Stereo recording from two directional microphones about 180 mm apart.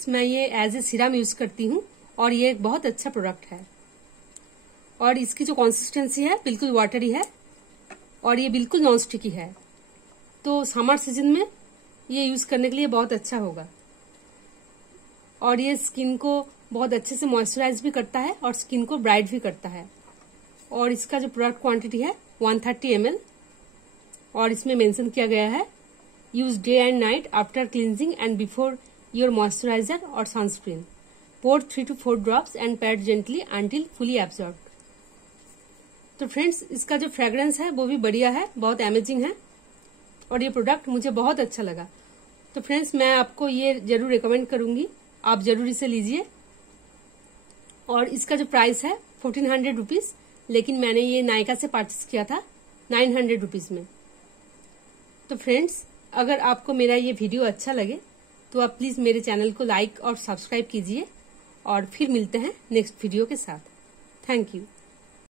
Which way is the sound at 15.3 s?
50° right (ahead or behind).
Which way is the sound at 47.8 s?
50° right (ahead or behind).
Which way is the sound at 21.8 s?
50° right (ahead or behind).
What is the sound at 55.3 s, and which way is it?
A woman's voice, 50° right (ahead or behind).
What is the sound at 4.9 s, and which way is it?
Speech, 55° right (ahead or behind).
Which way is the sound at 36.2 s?
50° right (ahead or behind).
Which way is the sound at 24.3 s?
45° right (ahead or behind).